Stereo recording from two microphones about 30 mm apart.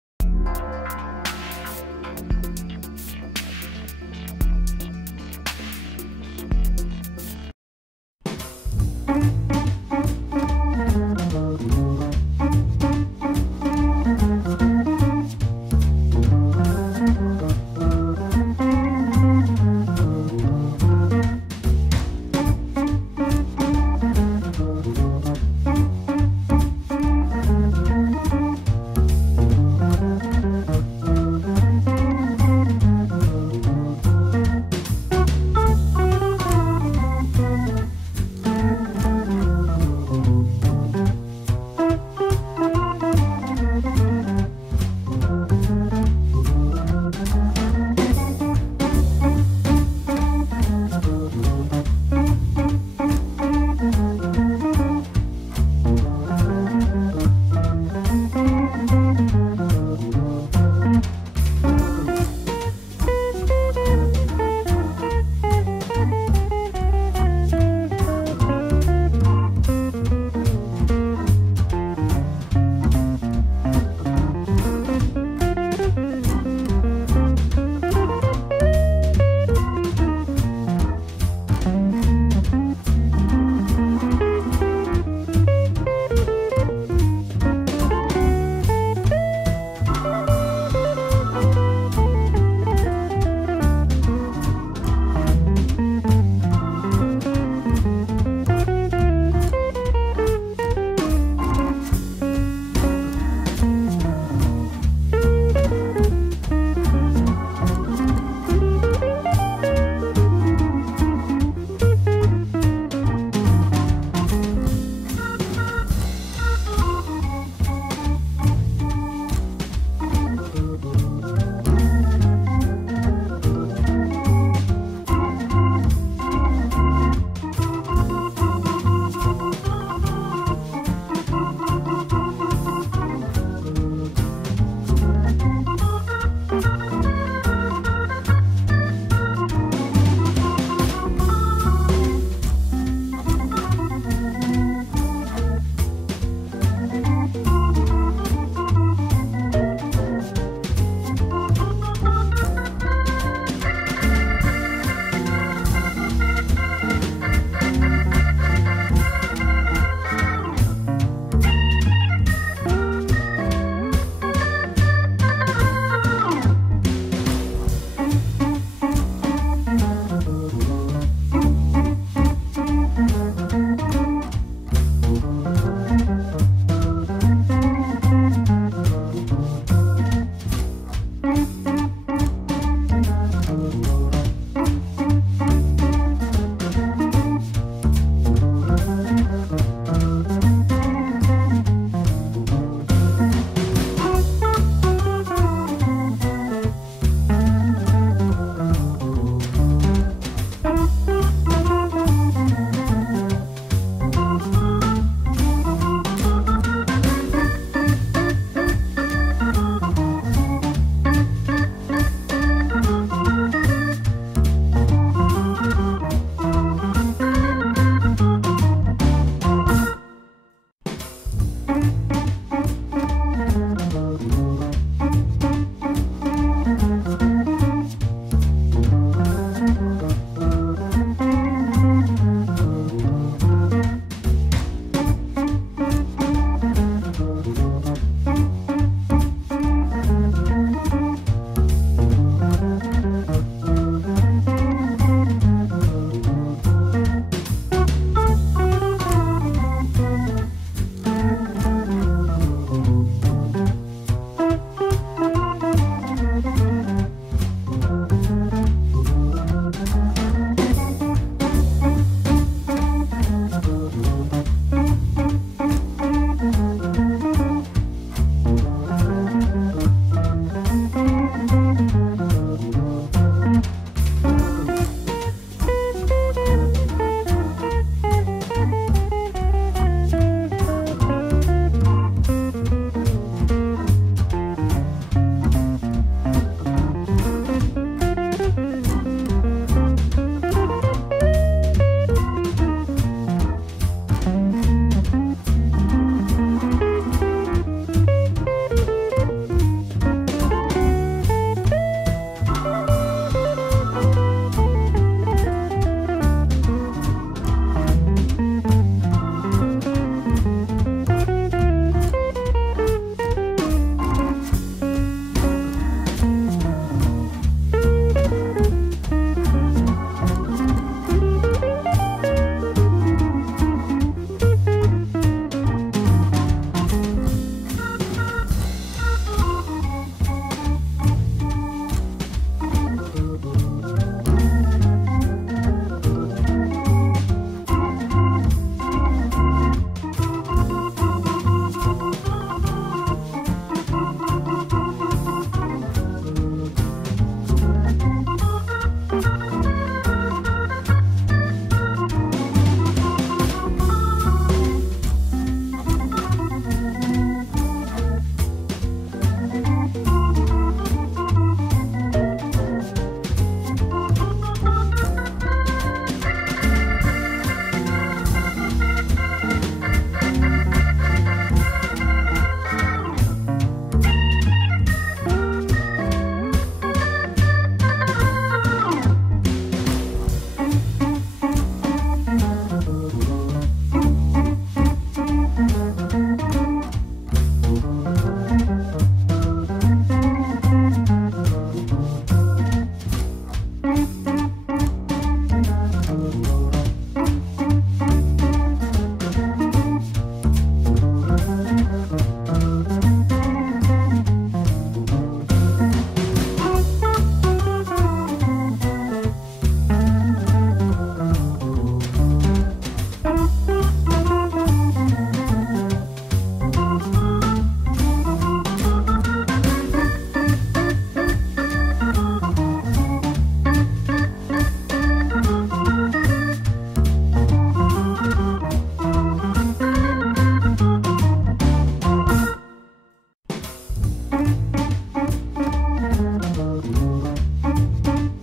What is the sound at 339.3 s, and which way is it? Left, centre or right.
Organ, centre.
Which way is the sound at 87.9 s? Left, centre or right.
Centre.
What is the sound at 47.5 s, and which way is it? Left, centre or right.
Organ, left.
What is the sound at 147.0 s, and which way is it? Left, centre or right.
Organ, centre.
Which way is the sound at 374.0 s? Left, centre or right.
Centre.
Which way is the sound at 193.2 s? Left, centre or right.
Centre.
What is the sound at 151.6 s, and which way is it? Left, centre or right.
Music, centre.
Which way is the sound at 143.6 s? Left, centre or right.
Centre.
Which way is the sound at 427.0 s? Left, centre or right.
Centre.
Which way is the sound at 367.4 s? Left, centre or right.
Centre.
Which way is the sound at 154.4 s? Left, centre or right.
Centre.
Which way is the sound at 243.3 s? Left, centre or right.
Centre.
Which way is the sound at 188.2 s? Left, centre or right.
Centre.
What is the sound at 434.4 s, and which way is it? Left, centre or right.
Music, centre.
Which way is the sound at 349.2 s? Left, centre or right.
Centre.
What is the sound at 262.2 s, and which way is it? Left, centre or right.
Music, centre.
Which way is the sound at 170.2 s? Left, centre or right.
Centre.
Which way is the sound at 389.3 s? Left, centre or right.
Centre.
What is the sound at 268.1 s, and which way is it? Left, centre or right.
Music, centre.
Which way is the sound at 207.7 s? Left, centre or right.
Centre.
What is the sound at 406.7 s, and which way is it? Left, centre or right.
Music, centre.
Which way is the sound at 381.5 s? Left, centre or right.
Centre.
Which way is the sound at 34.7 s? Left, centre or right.
Centre.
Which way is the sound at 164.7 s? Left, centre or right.
Centre.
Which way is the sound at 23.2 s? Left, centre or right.
Centre.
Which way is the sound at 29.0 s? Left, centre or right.
Centre.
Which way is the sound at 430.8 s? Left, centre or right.
Centre.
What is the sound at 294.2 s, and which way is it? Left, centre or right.
Music, centre.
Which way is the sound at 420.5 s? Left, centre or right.
Centre.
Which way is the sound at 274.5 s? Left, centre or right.
Centre.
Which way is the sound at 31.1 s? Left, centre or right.
Centre.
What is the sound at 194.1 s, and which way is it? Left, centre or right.
Music, centre.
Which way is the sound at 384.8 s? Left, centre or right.
Centre.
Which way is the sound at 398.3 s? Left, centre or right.
Centre.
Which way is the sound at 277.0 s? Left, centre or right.
Centre.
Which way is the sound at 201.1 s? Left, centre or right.
Centre.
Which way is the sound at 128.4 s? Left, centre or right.
Centre.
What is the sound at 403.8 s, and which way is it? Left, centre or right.
Music, centre.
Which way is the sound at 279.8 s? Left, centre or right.
Centre.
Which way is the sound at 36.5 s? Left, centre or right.
Centre.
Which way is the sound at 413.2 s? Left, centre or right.
Centre.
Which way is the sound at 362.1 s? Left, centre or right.
Centre.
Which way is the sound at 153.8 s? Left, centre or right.
Centre.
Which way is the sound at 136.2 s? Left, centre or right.
Centre.